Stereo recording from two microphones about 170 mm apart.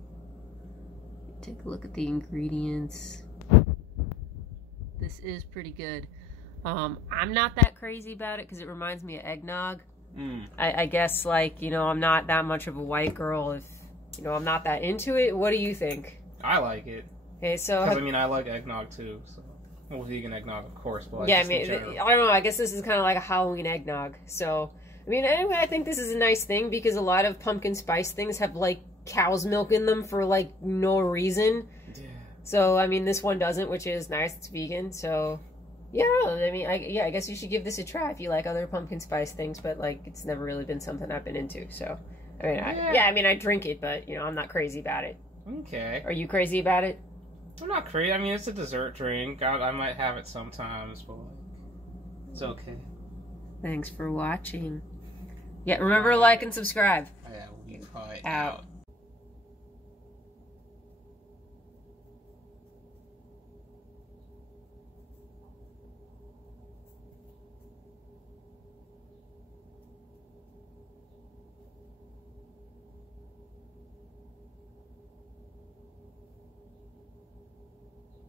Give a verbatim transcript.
Take a look at the ingredients. This is pretty good. Um, I'm not that crazy about it because it reminds me of eggnog. Mm. I, I guess, like, you know, I'm not that much of a white girl if, you know, I'm not that into it. What do you think? I like it. Okay, so... Because, I mean, I like eggnog, too, so... Well, vegan eggnog, of course, but like yeah, I mean, I don't know. I guess this is kind of like a Halloween eggnog. So, I mean, anyway, I think this is a nice thing because a lot of pumpkin spice things have like cow's milk in them for like no reason. Yeah. So, I mean, this one doesn't, which is nice. It's vegan. So, yeah, I mean, I, yeah, I guess you should give this a try if you like other pumpkin spice things. But like, it's never really been something I've been into. So, I mean, yeah, I, yeah, I mean, I drink it, but you know, I'm not crazy about it. Okay. Are you crazy about it? I'm not crazy. I mean, it's a dessert drink. I, I might have it sometimes, but it's okay. Thanks for watching. Yeah, remember to like and subscribe. Yeah, we'll be out. out.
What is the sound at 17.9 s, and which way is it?
Speech, 40° right (ahead or behind).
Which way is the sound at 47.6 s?
40° right (ahead or behind).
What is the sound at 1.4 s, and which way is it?
Speech, 5° left (ahead or behind).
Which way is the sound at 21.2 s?
15° left (ahead or behind).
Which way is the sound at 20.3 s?
40° right (ahead or behind).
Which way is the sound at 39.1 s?
15° left (ahead or behind).